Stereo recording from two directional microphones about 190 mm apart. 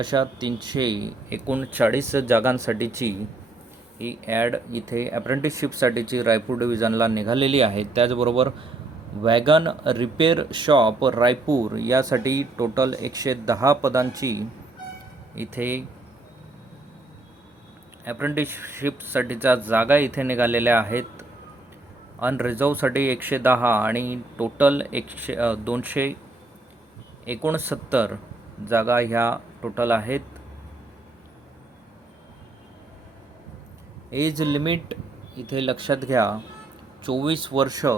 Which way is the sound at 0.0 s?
25° right (ahead or behind).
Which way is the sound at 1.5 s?
10° right (ahead or behind).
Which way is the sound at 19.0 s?
10° right (ahead or behind).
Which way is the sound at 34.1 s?
20° right (ahead or behind).